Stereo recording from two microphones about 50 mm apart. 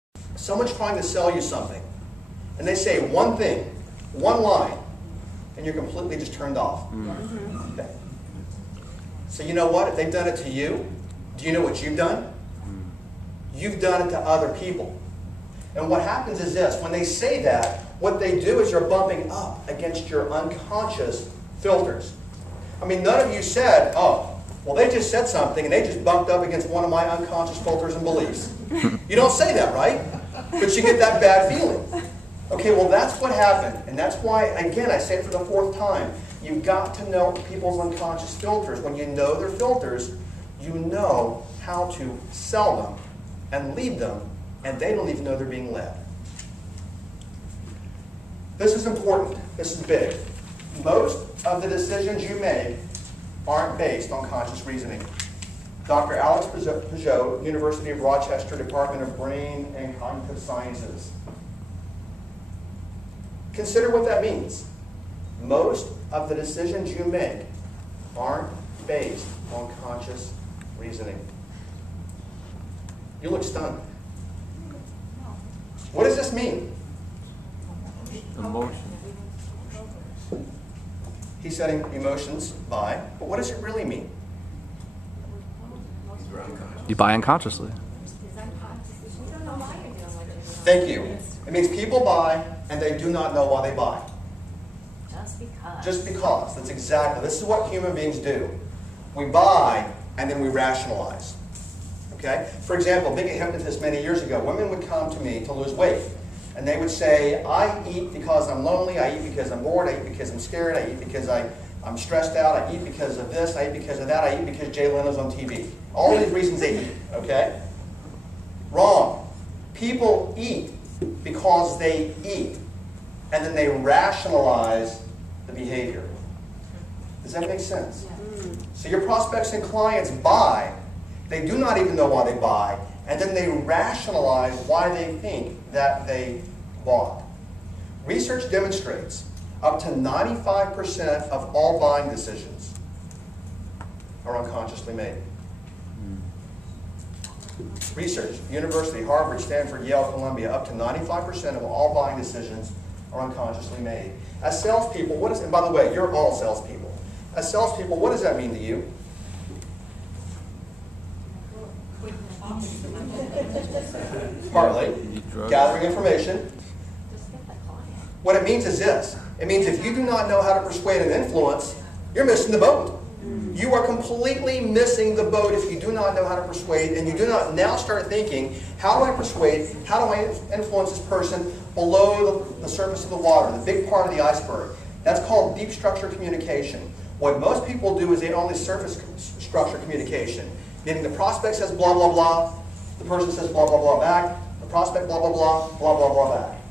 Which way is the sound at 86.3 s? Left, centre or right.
Left.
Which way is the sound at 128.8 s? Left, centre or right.
Centre.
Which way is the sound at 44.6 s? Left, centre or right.
Centre.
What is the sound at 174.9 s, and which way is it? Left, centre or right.
Speech, centre.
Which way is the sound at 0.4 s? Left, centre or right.
Centre.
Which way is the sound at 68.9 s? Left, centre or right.
Centre.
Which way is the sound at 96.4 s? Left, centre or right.
Centre.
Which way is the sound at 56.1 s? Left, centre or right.
Centre.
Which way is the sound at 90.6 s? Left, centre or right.
Centre.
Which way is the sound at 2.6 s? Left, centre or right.
Centre.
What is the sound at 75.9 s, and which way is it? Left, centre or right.
Speech, centre.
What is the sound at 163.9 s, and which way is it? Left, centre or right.
Speech, left.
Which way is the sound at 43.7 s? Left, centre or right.
Centre.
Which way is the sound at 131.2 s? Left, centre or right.
Centre.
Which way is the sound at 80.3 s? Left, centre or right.
Right.